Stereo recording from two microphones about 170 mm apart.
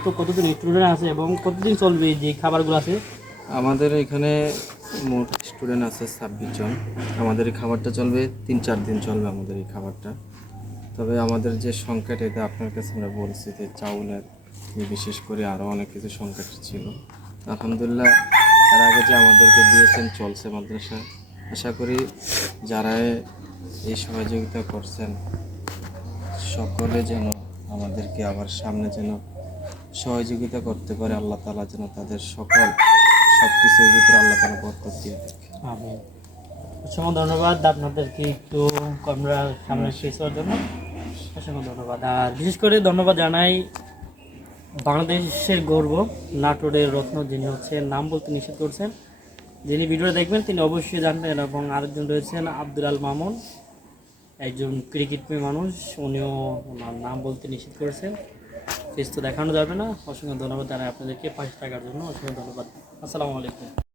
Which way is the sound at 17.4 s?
5° right (ahead or behind).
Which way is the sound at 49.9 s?
20° right (ahead or behind).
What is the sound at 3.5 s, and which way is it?
Speech, centre (ahead or behind).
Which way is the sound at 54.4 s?
20° right (ahead or behind).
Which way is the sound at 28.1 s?
Centre (ahead or behind).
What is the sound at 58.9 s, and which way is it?
A man's voice, 20° right (ahead or behind).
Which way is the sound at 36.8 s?
20° right (ahead or behind).